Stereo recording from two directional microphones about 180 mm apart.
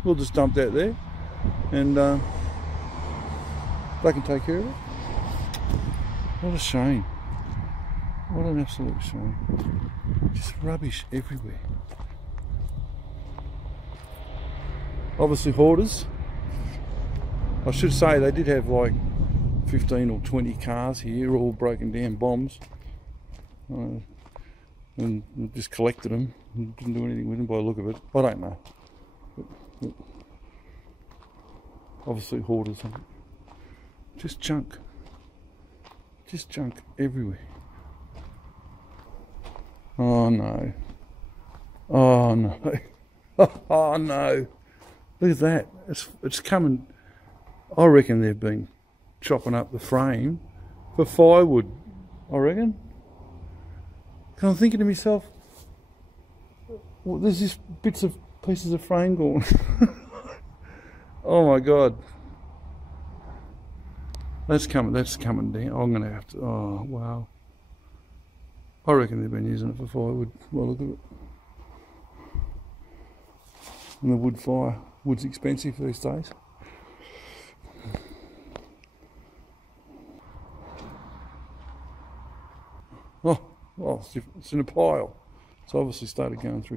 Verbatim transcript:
we'll just dump that there, and uh, they can take care of it. What a shame. What an absolute shame. Just rubbish everywhere. Obviously hoarders. I should say they did have like fifteen or twenty cars here, all broken down bombs. Uh, and just collected them. Didn't do anything with them by the look of it. I don't know. But, but obviously hoarders. Just junk. Just junk everywhere. Oh no. Oh no. Oh no. Look at that. It's it's coming. I reckon they've been chopping up the frame for firewood. I reckon. Because I'm thinking to myself, well, there's just bits of pieces of frame gone. Oh my God. That's coming. That's coming down. I'm gonna have to. Oh wow. I reckon they've been using it for firewood. Well, look at it. And the wood fire. Wood's expensive these days. Oh, oh, it's in a pile. It's obviously started going through.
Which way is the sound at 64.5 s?
5° left (ahead or behind).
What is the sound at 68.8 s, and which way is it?
Speech, centre (ahead or behind).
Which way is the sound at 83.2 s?
Centre (ahead or behind).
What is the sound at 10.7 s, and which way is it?
Speech, centre (ahead or behind).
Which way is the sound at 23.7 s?
5° left (ahead or behind).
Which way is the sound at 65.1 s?
Centre (ahead or behind).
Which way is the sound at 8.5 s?
Centre (ahead or behind).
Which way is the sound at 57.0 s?
20° left (ahead or behind).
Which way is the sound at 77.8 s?
15° right (ahead or behind).